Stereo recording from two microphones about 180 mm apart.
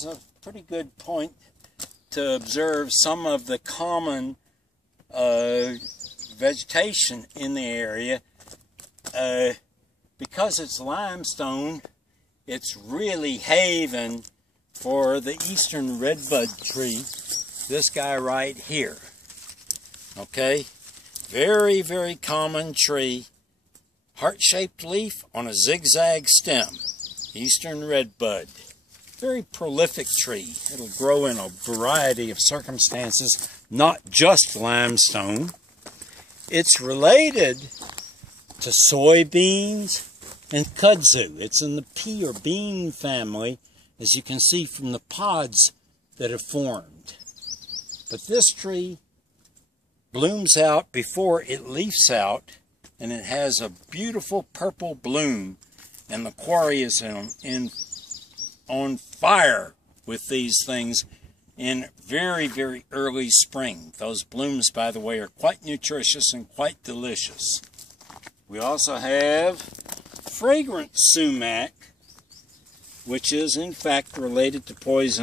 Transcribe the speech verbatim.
a pretty good point to observe some of the common uh, vegetation in the area. Uh, because it's limestone, it's really haven for the eastern redbud tree, this guy right here. Okay, very, very common tree, heart-shaped leaf on a zigzag stem, eastern redbud. Very prolific tree. It'll grow in a variety of circumstances, not just limestone. It's related to soybeans and kudzu. It's in the pea or bean family, as you can see from the pods that have formed. But this tree blooms out before it leaves out, and it has a beautiful purple bloom, and the quarry is in, in on fire with these things in very, very early spring. Those blooms, by the way, are quite nutritious and quite delicious. We also have fragrant sumac, which is in fact related to poison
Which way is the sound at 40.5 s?
40° right (ahead or behind).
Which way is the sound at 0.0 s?
Centre (ahead or behind).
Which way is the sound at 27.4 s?
Centre (ahead or behind).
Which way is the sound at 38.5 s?
35° right (ahead or behind).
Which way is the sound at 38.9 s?
25° right (ahead or behind).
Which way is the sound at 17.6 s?
10° right (ahead or behind).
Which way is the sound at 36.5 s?
15° right (ahead or behind).